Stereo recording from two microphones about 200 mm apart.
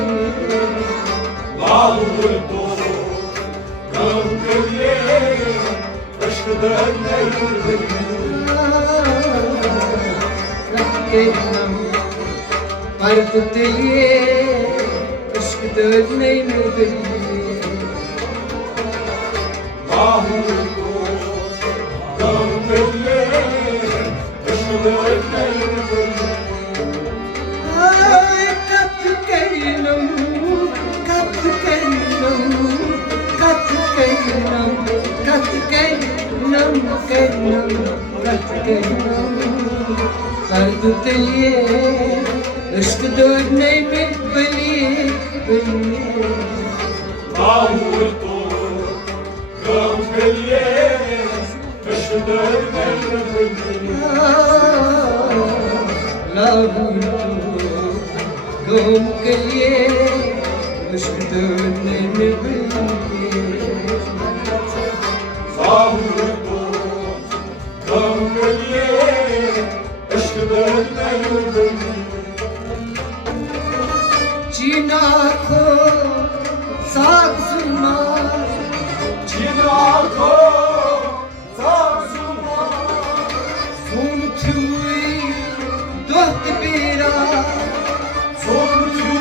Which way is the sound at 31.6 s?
60° left (ahead or behind).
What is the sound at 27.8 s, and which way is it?
Music, 60° left (ahead or behind).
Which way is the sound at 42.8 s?
60° left (ahead or behind).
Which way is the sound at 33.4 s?
60° left (ahead or behind).